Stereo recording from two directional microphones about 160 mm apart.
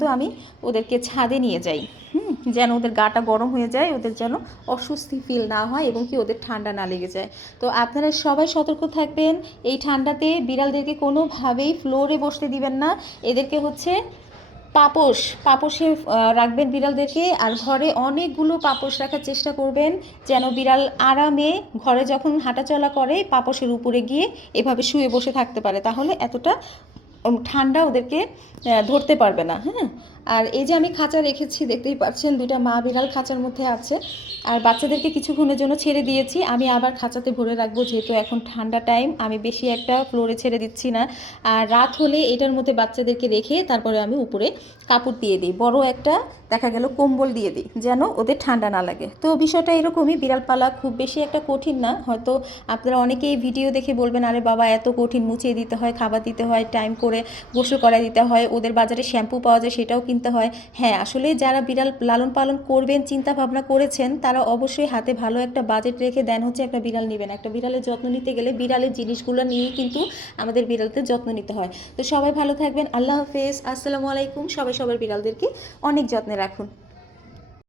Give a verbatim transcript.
তো আমি ওদেরকে ছাদে নিয়ে যাই, হুম যেন ওদের গাটা গরম হয়ে যায়, ওদের যেন অস্বস্তি ফিল না হয় এবং কি ওদের ঠান্ডা না লেগে যায়। তো আপনারা সবাই সতর্ক থাকবেন, এই ঠান্ডাতে বিড়ালদেরকে কোনোভাবেই ফ্লোরে বসতে দিবেন না, এদেরকে হচ্ছে পাপোশ পাপোশে রাখবেন বিড়ালদেরকে। আর ঘরে অনেকগুলো পাপোশ রাখার চেষ্টা করবেন যেন বিড়াল আরামে ঘরে যখন হাঁটাচলা করে পাপোশের উপরে গিয়ে এভাবে শুয়ে বসে থাকতে পারে, তাহলে এতটা ঠান্ডা ওদেরকে ধরতে পারবে না। হ্যাঁ, আর এই যে আমি খাঁচা রেখেছি দেখতেই পাচ্ছেন, দুইটা মা বিড়াল খাঁচার মধ্যে আছে, আর বাচ্চাদেরকে কিছুক্ষণের জন্য ছেড়ে দিয়েছি। আমি আবার খাঁচাতে ভরে রাখবো, যেহেতু এখন ঠান্ডা টাইম, আমি বেশি একটা ফ্লোরে ছেড়ে দিচ্ছি না। আর রাত হলে এটার মধ্যে বাচ্চাদেরকে রেখে তারপরে আমি উপরে কাপড় দিয়ে দিই, বড় একটা দেখা গেল কম্বল দিয়ে দিই যেন ওদের ঠান্ডা না লাগে। তো বিষয়টা এরকমই, বিড়াল পালা খুব বেশি একটা কঠিন না। হয়তো আপনারা অনেকেই ভিডিও দেখে বলবেন আরে বাবা এত কঠিন, মুছিয়ে দিতে হয়, খাবার দিতে হয়, টাইম করে গোসল করাই দিতে হয়, ওদের বাজারে শ্যাম্পু পাওয়া যায় সেটাও কিনতে হয়। হ্যাঁ, আসলে যারা বিড়াল লালন পালন করবেন চিন্তা ভাবনা করেছেন তারা অবশ্যই হাতে ভালো একটা বাজেট রেখে দেন হচ্ছে একটা বিড়াল নেবেন। একটা বিড়ালের যত্ন নিতে গেলে বিড়ালের জিনিসগুলো নিয়েই কিন্তু আমাদের বিড়ালদের যত্ন নিতে হয়। তো সবাই ভালো থাকবেন, আল্লাহ হাফেজ, আসসালামু আলাইকুম। সবাই সবার বিড়ালদেরকে অনেক যত্নে রাখুন।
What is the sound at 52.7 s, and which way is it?
A woman's voice, 45° left (ahead or behind).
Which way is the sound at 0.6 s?
40° left (ahead or behind).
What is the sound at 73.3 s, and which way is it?
A woman's voice, 10° left (ahead or behind).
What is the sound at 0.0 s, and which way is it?
A woman's voice, 20° left (ahead or behind).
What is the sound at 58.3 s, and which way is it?
A woman's voice, 55° left (ahead or behind).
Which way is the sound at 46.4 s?
15° left (ahead or behind).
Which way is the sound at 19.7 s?
35° left (ahead or behind).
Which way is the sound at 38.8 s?
40° left (ahead or behind).